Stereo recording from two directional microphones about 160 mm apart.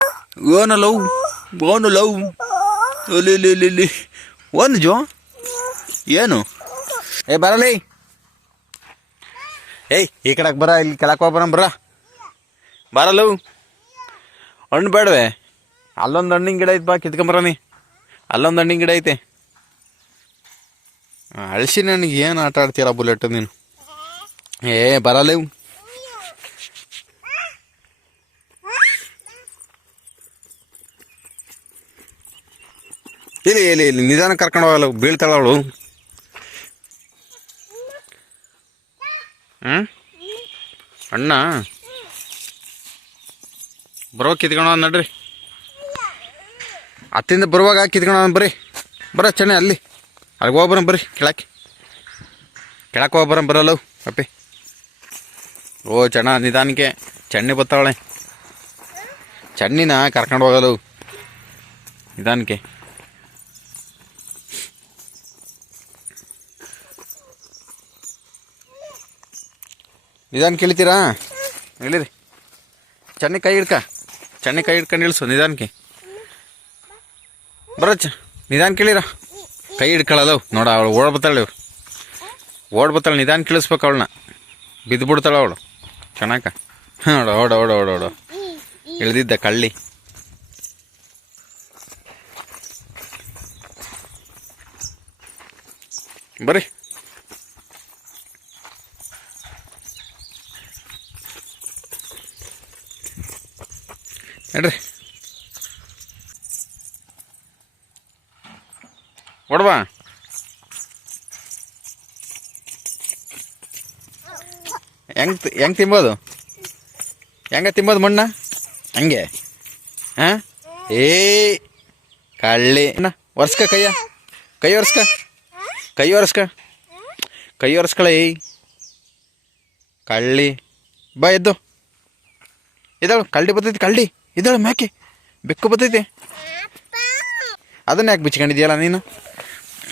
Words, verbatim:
Gana lau. Gana lau. Oli li li li. One jo. ಏನು ಏ ಬರಲಿ ಏಯ್ ಈ ಕಡೆಗೆ ಬರ ಇಲ್ಲಿ ಕೆಳಕ್ಕೆ ಹೋಗ್ಬರ ಬರ ಬರಲು ಹಣ್ಣು ಬೇಡವೆ ಅಲ್ಲೊಂದು ಹಣ್ಣಿನ ಗಿಡ ಐತೆ ಬಾ ಕಿತ್ಕೊಂಬರನಿ ಅಲ್ಲೊಂದು ಹಣ್ಣಿನ ಗಿಡ ಐತೆ ಅಳಿಸಿ ನನಗೆ ಏನು ಆಟ ಆಡ್ತೀರ ಬುಲೆಟ್ ನೀನು ಏ ಬರಲ್ಲ ಇವು ಇಲ್ಲಿ ಇಲ್ಲಿ ಇಲ್ಲಿ ನಿಧಾನ ಕರ್ಕೊಂಡು ಹೋಗಲ್ಲ ಬೀಳ್ತಾಳ ಅವಳು ಹ್ಞೂ ಅಣ್ಣ ಬರೋ ಕಿತ್ಕೊಂಡು ನಡ್ರಿ ಹತ್ತಿಂದ ಬರುವಾಗ ಕಿತ್ಕೊಂಡು ಬರ್ರಿ ಬರ ಚೆನ್ನ ಅಲ್ಲಿ ಅಲ್ಲಿಗೆ ಹೋಗ್ಬರ ಬರ್ರಿ ಕೆಳಕ್ಕೆ ಕೆಳಕ್ಕೆ ಹೋಗ್ಬರ ಬರಲ್ಲ ಅಪ್ಪಿ ಓ ಚೆನ್ನ ನಿಧಾನಕ್ಕೆ ಚಣ್ಣಿ ಬತ್ತಾವಳೆ ಚಣ್ಣಿನ ಕರ್ಕೊಂಡು ಹೋಗಲ್ಲ ನಿಧಾನಕ್ಕೆ ನಿಧಾನ ಕೇಳ್ತೀರಾ ಹೇಳಿರಿ ಚನ್ನಿ ಕೈ ಹಿಡ್ಕ ಚನ್ನಿ ಕೈ ಹಿಡ್ಕೊಂಡು ಇಳಿಸು ನಿಧಾನಕ್ಕೆ ಬರಚ್ಚ ನಿಧಾನ ಕೇಳಿರ ಕೈ ಹಿಡ್ಕೊಳ್ಳಲ್ಲ ನೋಡ ಅವಳು ಓಡ್ ಬತ್ತಾಳೆ ಓಡ್ ಬತ್ತಾಳೆ ನಿಧಾನ ಕೇಳಿಸ್ಬೇಕು ಅವಳನ್ನ ಬಿದ್ದು ಬಿಡ್ತಾಳೆ ಅವಳು ಚೆನ್ನಾಕ ನೋಡ ಓಡ ಓಡ ಓಡ ಓಡ ಇಳಿದಿದ್ದ ಕಳ್ಳಿ ಬರ್ರಿ ನಡ್ರಿ ಓಡ್ಬಾ ಹೆಂಗ್ ಹೆಂಗ್ ತಿಂಬೋದು ಹೆಂಗ ತಿಂಬೋದು ಮಣ್ಣ ಹಂಗೆ ಹಾಂ ಏ ಕಳ್ಳಿ ಅಣ್ಣ ಒರ್ಸ್ಕ ಕೈಯ ಕೈ ಒರ್ಸ್ಕ ಕೈ ಒರ್ಸ್ಕ ಕೈ ಒರ್ಸ್ಕಳ ಏಯ್ ಕಳ್ಳಿ ಬಾ ಎದ್ದು ಇದಾಳು ಕಳ್ಳಿ ಬರ್ತೈತಿ ಕಳ್ಳಿ ಇದಾಳು ಮ್ಯಾಕೆ ಬೆಕ್ಕು ಬರ್ತೈತಿ ಅದನ್ನ ಯಾಕೆ ಬಿಚ್ಕೊಂಡಿದ್ಯಲ್ಲ ನೀನು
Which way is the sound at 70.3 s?
30° left (ahead or behind).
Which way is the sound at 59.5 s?
20° left (ahead or behind).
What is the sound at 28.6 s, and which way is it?
Dog, 35° left (ahead or behind).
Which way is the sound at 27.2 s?
55° right (ahead or behind).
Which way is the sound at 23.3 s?
25° left (ahead or behind).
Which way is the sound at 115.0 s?
10° left (ahead or behind).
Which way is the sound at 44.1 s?
15° right (ahead or behind).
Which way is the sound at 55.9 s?
20° left (ahead or behind).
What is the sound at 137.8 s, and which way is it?
Speech, 20° left (ahead or behind).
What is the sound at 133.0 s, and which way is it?
Speech, 15° left (ahead or behind).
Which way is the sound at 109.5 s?
5° left (ahead or behind).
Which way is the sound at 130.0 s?
10° left (ahead or behind).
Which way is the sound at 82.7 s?
5° left (ahead or behind).